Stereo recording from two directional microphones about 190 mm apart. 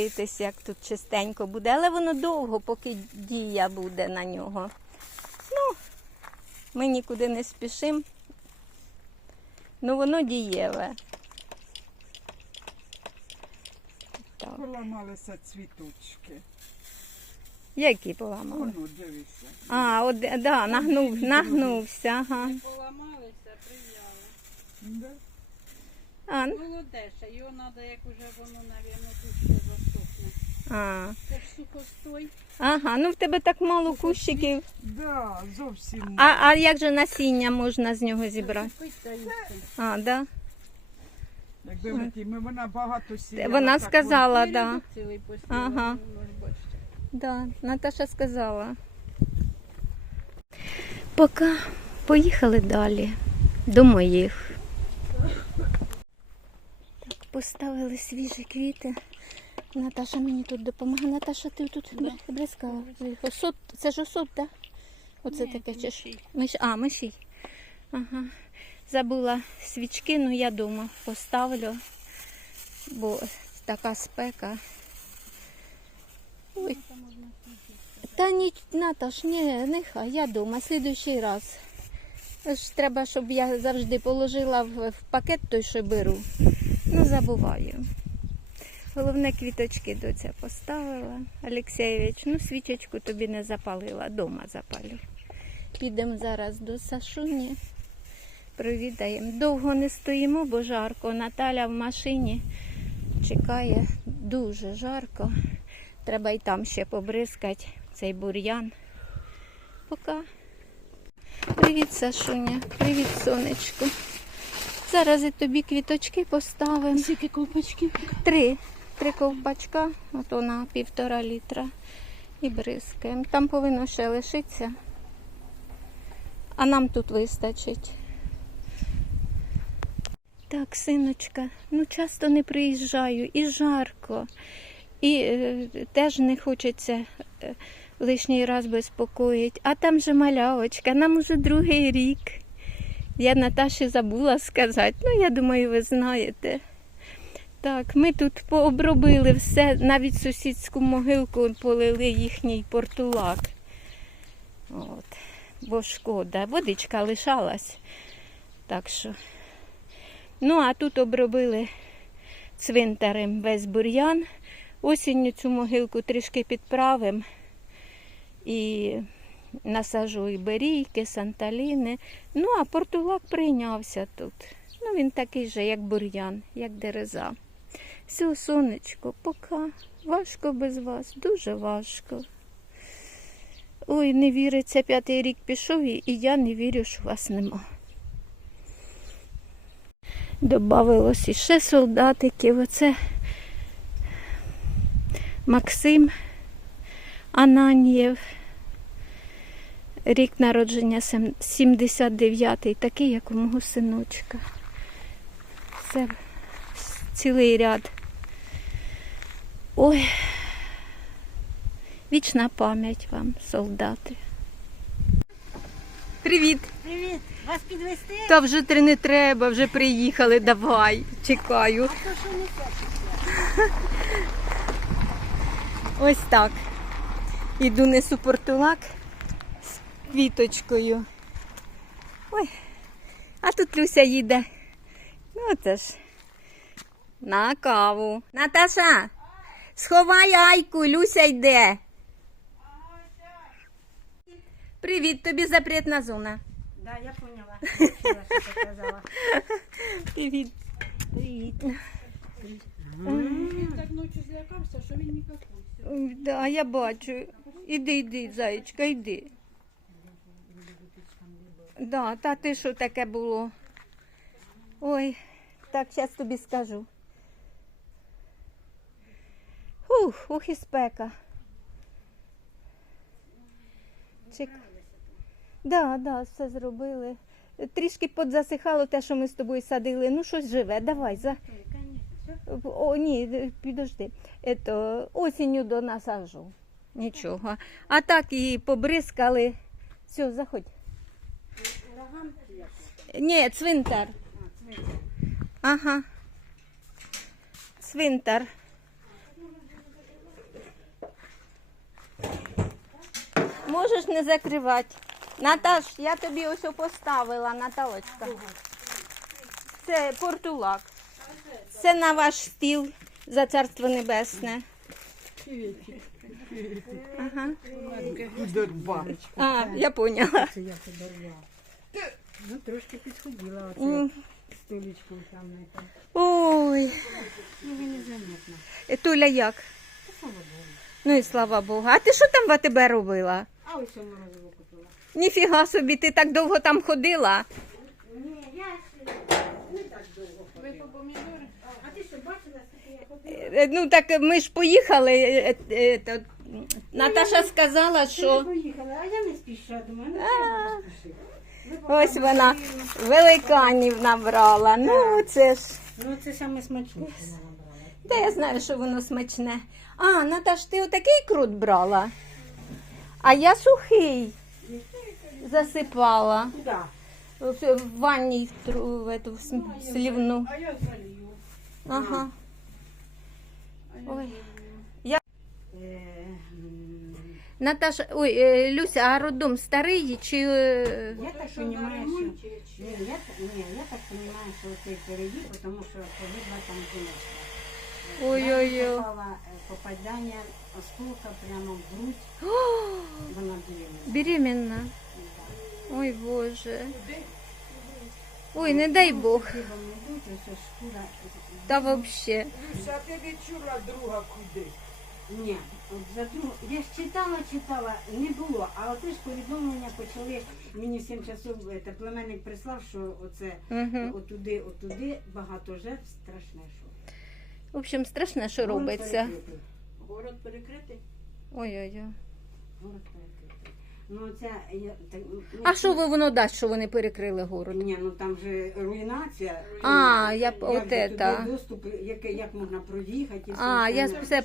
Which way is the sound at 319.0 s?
35° right (ahead or behind).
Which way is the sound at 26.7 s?
55° left (ahead or behind).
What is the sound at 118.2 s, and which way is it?
Speech, 10° right (ahead or behind).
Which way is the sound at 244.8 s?
5° right (ahead or behind).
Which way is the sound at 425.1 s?
Centre (ahead or behind).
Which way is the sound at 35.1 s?
30° right (ahead or behind).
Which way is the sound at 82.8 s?
20° right (ahead or behind).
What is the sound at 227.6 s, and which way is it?
Speech, 20° right (ahead or behind).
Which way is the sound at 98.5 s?
10° right (ahead or behind).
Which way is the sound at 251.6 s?
5° right (ahead or behind).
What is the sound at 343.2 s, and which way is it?
Speech, centre (ahead or behind).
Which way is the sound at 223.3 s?
10° right (ahead or behind).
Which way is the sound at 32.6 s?
10° right (ahead or behind).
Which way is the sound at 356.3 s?
55° right (ahead or behind).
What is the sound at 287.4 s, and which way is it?
A woman's voice, 5° right (ahead or behind).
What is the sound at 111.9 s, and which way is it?
Speech, centre (ahead or behind).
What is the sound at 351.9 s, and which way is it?
Speech, 15° right (ahead or behind).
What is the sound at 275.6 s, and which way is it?
Speech, 15° left (ahead or behind).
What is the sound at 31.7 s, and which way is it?
Speech, 55° left (ahead or behind).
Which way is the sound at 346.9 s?
25° right (ahead or behind).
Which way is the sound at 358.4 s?
15° right (ahead or behind).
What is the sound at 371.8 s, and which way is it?
A woman's voice, 15° right (ahead or behind).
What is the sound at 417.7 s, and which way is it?
A woman's voice, centre (ahead or behind).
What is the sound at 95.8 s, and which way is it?
A woman's voice, 25° right (ahead or behind).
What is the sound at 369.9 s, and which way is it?
Speech, 5° right (ahead or behind).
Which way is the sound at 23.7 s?
70° left (ahead or behind).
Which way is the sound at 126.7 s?
20° left (ahead or behind).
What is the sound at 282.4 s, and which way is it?
Speech, 15° left (ahead or behind).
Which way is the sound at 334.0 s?
Centre (ahead or behind).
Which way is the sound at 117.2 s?
30° right (ahead or behind).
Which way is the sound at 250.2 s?
35° right (ahead or behind).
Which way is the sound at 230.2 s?
10° right (ahead or behind).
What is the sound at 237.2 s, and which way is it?
A woman's voice, 5° right (ahead or behind).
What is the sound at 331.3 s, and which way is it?
Speech, 15° right (ahead or behind).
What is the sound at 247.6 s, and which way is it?
A woman's voice, 10° right (ahead or behind).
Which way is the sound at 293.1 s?
20° right (ahead or behind).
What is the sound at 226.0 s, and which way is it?
Speech, 20° right (ahead or behind).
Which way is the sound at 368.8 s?
20° right (ahead or behind).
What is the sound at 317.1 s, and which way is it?
A woman's voice, centre (ahead or behind).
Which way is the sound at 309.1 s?
10° right (ahead or behind).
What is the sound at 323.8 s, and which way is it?
Speech, 25° right (ahead or behind).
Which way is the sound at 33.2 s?
10° left (ahead or behind).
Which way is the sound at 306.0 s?
15° left (ahead or behind).